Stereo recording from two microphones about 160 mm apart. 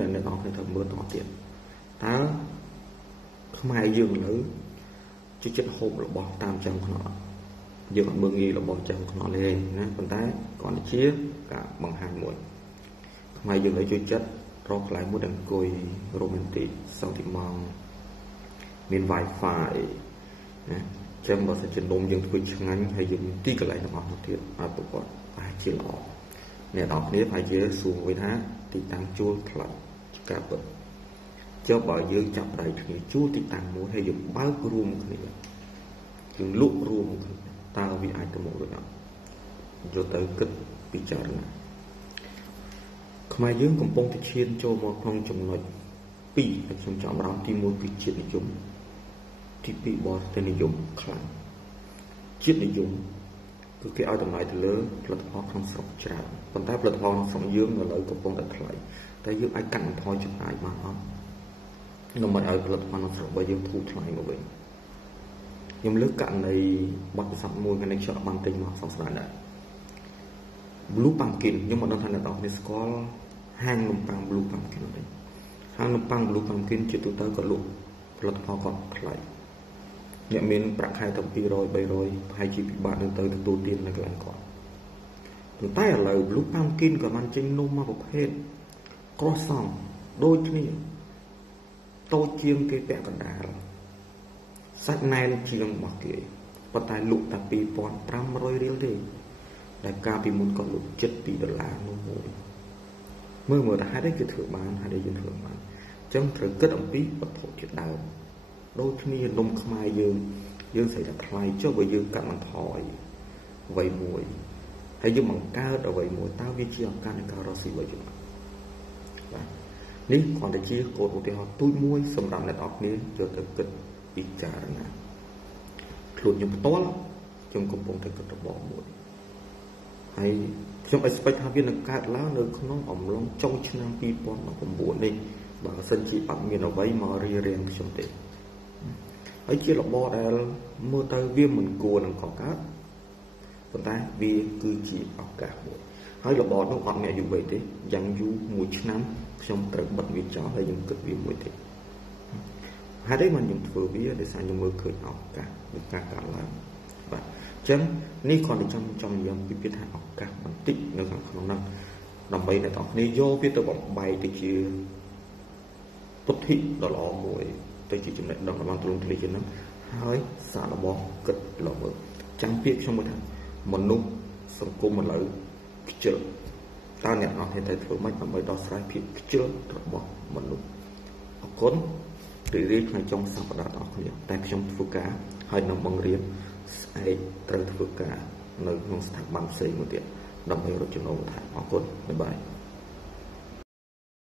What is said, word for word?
mình ở cái thằng mưa tỏ tiền ta không ai dừng nữa chứ chết hộp là bỏ tam trăm họ dừng ở mương nghi là bỏ trăm họ lên nè còn ta còn chia cả bằng hai mũi không ai dừng lấy chui chất róc lại một đằng cùi romantic sau thì mong miền vài phải chém vào sẽ chân đông dừng cùi ngắn hay dừng tí cái lại nó ngọt thiệt à tụi con phải chia lọ nè đọc nếu phải chia xuống với它thì tăng chua thật cả bật cho bảo dương chậm đầy thì chua thì tăng muốn hay dùng bao room này dùng lụa room tao vì ai tao một rồi đó rồi tới cực bị chở này không ai dương còn bông thì chiên cho một phong trồng nội bị trong chọn bảo thì muốn bị chết để dùng thì bị bỏ tên để dùng khăn chết để dùng cứ cái ao tầm này thì lớn luật hoa không sọc trà còn ta luật hoa sóng dương và lợi của bông đặt lại ta dương ai cặn thôi chụp lại mà không nó mà ở luật hoa nó sọc bao nhiêu thu lại của mình nhưng lớp cạn này bắt sập môi cái này chợ bằng tình mà sọc lại này blue pumpkin nhưng mà nó thành là đọc nên có hang nông pang blue pumpkin này hang nông pang blue pumpkin chỉ tụi ta có luôn luật hoa còn lại nhận miếng bạc hai thập kỷ rồi bay rồi hai chị bạn đến tới đầu tiên là cái còn từ tay ở lời blue pumpkin của man chinh nôm mà một hết croissant đôi kia tô chiên cái bẹ còn đá sách này chiên mặc kệ và tay lụt tập pi pon trăm rồi riêng thì đại ca pi muốn còn lụt chất tỷ đô la mua mua mưa mưa đã hai đấy cái thượng bán hai đấy dân thượng bán trong thời kết động pi bật thổ thiệt đào đôi khi nông không ai dương dương xảy ra thay cho bởi dương cạn bằng thỏi vầy mùi hay dương bằng cao ở vầy mùi tao vi chi ở cao này cao đó xì bởi chúng ní còn để chia cột một thì họ tôi muối xong làm lại đọc nên cho tới cực bị trả nè luôn như một to lắm trong công bông thấy cực bỏ muối hay trong expect hai viên là cao lá nơi không nó ẩm lông trong chân năng pi pon nó cũng buồn đi và sân chỉ bằng miền ở vây mà ria riêng trong tiền ấy chia là bo đây mưa tay viêm mình cua đừng có cát còn ta vì cứ chỉ ở cả buổi hay là bò nó còn mẹ dù vậy thế dành du mùi năm trong trời bật vì chó là dùng cực vì mùi thế hai đấy mình dùng vừa vía để sang dùng mưa cười học cả được cả cả là và chấm ní còn trong trong dòng cái biết học cả bản tích nó còn không năng làm bay này tao ní vô biết tôi bỏng bay thì chia tốt thị đó là mùi tôi chỉ chụp lại đồng là bằng tôi luôn chuyện lắm hơi xả là bò cực là mưa trắng biết trong một thằng một nung xong cô một lợi chợ ta nhận họ hiện tại thử mấy mà mới đo saiผิดchợ bò một nung cốn để riêng hay trong sản phẩm đó nhiều tại trong phụ cá hơi nằm bằng riêng ai từ phụ cá nơi không sản phẩm xây một tiền đồng thời rồi chúng nó thải họ cốn bye bye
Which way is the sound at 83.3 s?
15° left (ahead or behind).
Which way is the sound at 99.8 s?
15° left (ahead or behind).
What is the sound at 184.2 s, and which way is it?
A man's voice, 10° left (ahead or behind).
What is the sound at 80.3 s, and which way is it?
Speech, 15° left (ahead or behind).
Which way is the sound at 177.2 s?
15° left (ahead or behind).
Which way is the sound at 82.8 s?
10° right (ahead or behind).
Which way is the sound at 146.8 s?
15° left (ahead or behind).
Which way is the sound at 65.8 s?
15° left (ahead or behind).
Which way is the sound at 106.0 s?
15° left (ahead or behind).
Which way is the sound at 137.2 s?
15° left (ahead or behind).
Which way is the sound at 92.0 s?
15° left (ahead or behind).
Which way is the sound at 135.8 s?
15° left (ahead or behind).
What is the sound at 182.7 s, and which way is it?
A man's voice, 15° left (ahead or behind).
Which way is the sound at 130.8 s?
15° left (ahead or behind).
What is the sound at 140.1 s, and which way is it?
Speech, 10° right (ahead or behind).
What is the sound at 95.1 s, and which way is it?
Speech, 15° left (ahead or behind).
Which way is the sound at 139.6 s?
15° left (ahead or behind).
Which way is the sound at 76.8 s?
15° left (ahead or behind).